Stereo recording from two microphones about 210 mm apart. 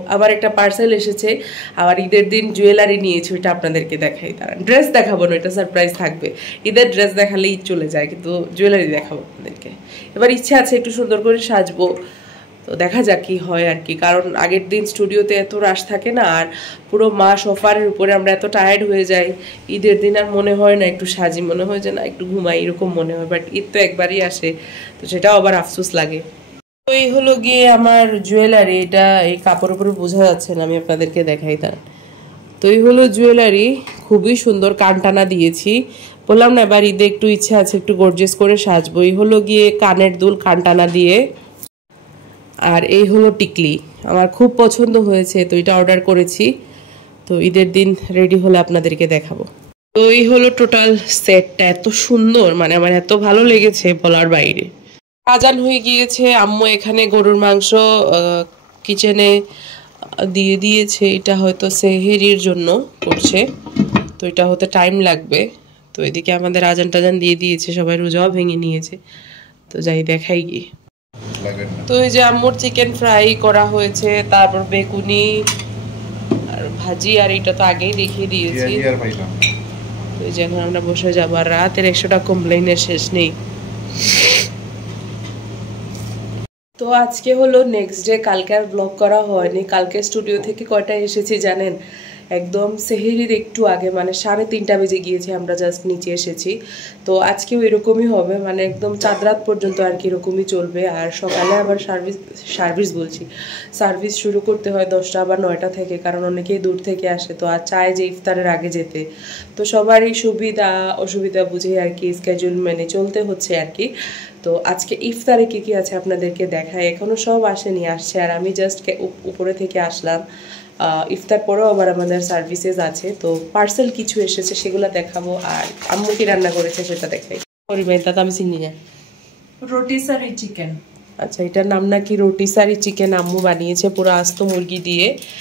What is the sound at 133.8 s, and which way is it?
A woman's voice, 30° right (ahead or behind).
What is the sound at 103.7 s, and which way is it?
Speech, 25° right (ahead or behind).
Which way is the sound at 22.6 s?
25° right (ahead or behind).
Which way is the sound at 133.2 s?
55° right (ahead or behind).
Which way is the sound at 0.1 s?
25° right (ahead or behind).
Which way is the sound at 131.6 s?
40° right (ahead or behind).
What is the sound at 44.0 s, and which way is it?
Speech, 35° right (ahead or behind).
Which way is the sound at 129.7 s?
15° right (ahead or behind).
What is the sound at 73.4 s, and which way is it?
A woman's voice, 40° right (ahead or behind).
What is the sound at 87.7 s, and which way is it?
A woman's voice, 25° right (ahead or behind).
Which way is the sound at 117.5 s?
25° right (ahead or behind).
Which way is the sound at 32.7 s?
35° right (ahead or behind).